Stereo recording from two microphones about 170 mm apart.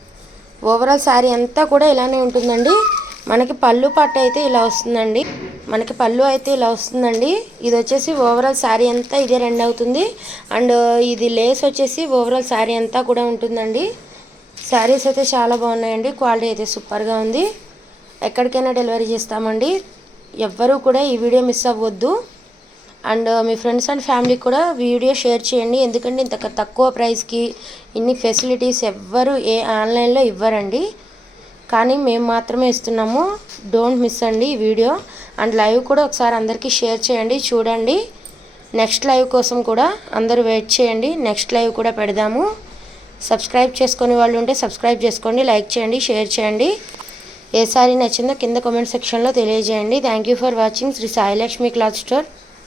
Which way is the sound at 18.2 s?
10° right (ahead or behind).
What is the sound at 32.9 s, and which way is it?
A woman's voice, 5° right (ahead or behind).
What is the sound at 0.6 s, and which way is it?
A woman's voice, 15° right (ahead or behind).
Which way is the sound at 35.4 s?
5° right (ahead or behind).